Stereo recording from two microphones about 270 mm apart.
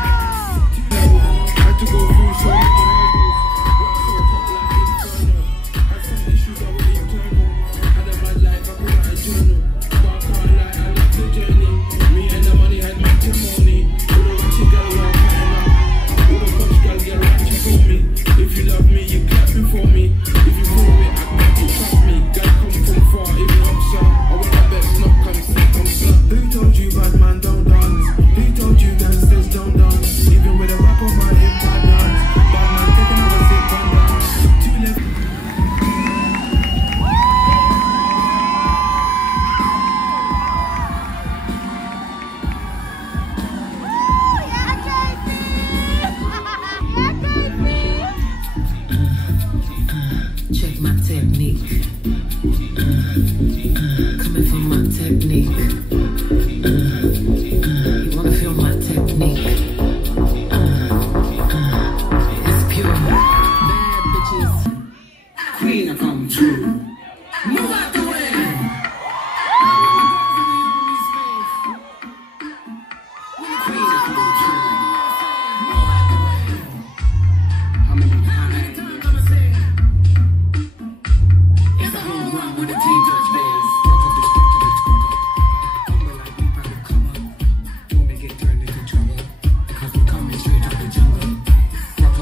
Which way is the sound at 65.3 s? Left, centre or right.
Left.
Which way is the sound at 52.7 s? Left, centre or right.
Left.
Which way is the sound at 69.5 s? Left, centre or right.
Centre.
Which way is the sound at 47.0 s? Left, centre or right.
Centre.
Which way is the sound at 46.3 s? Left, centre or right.
Centre.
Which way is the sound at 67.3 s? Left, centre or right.
Left.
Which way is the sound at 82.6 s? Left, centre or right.
Centre.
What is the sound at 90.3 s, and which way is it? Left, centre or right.
Music, centre.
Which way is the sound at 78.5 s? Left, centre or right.
Centre.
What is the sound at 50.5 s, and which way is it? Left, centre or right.
Music, left.